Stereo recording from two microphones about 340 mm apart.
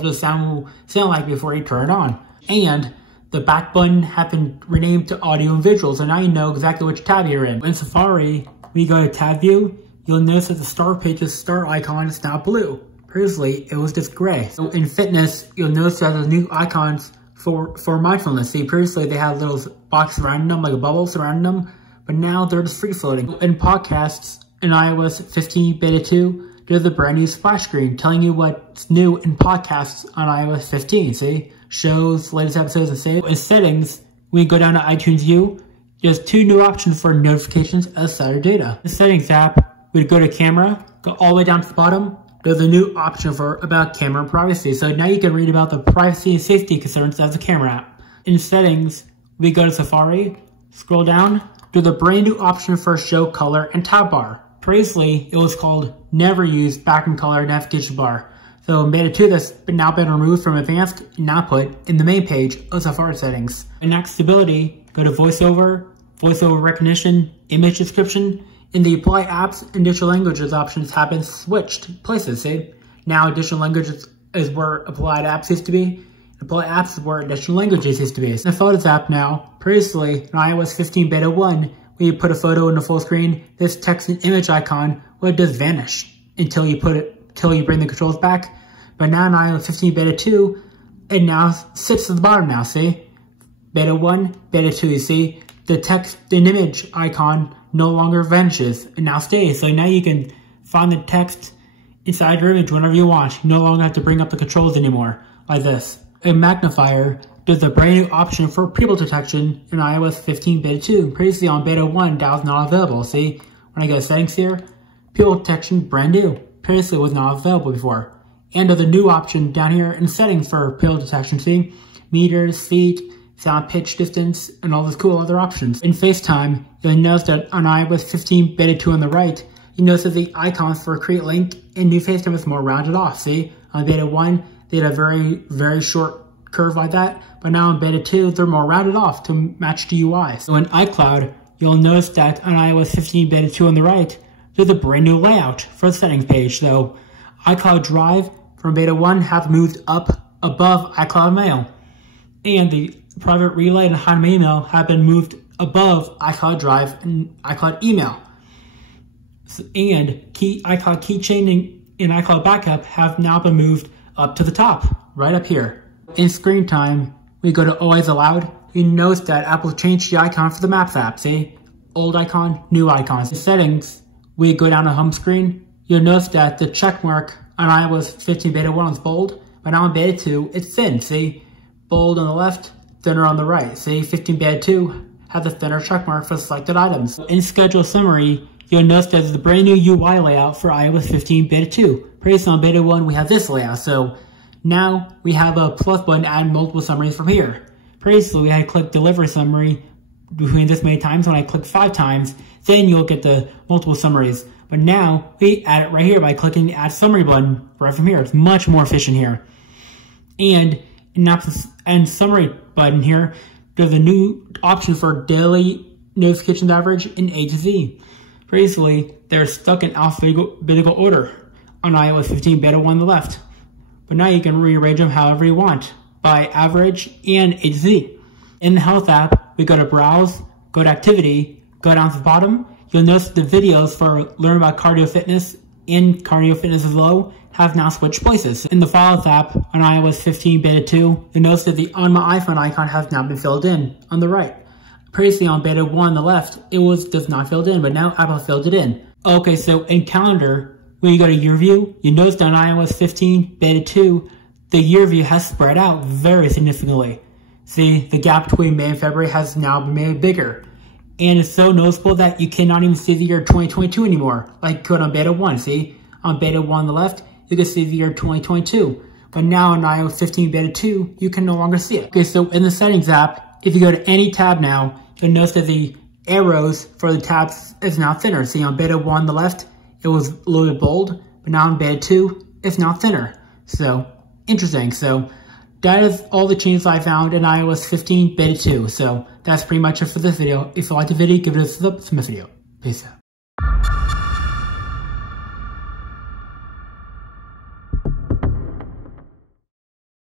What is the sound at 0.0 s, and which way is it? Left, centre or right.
Speech, centre.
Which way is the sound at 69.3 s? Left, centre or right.
Centre.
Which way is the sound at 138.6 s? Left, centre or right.
Centre.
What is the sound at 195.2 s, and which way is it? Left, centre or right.
Speech, centre.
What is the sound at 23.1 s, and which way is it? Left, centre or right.
Speech, centre.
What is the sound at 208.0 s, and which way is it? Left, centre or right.
Speech, right.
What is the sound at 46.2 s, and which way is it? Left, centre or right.
Speech, centre.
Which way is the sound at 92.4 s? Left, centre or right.
Centre.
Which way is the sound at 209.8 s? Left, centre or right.
Right.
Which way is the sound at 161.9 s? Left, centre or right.
Centre.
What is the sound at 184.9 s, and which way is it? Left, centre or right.
Speech, centre.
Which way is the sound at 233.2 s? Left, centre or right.
Centre.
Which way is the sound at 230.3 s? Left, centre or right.
Right.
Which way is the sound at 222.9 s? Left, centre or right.
Right.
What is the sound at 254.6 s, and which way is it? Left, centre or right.
Speech, centre.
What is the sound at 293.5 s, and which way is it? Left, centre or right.
Music, centre.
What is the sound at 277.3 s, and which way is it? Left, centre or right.
Speech, centre.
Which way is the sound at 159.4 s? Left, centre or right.
Right.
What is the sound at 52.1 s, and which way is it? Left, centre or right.
Speech, centre.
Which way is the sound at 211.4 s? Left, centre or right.
Right.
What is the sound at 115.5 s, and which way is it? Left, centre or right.
Speech, centre.